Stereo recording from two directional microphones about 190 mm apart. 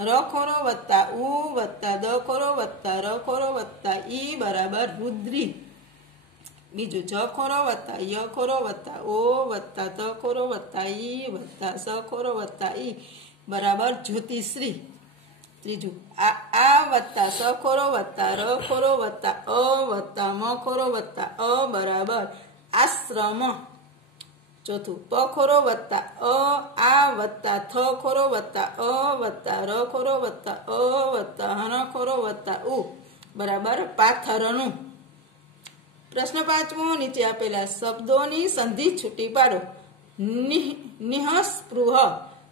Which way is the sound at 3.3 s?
30° right (ahead or behind).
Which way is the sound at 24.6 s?
30° right (ahead or behind).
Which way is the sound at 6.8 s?
35° right (ahead or behind).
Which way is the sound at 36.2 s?
30° right (ahead or behind).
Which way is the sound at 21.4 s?
25° right (ahead or behind).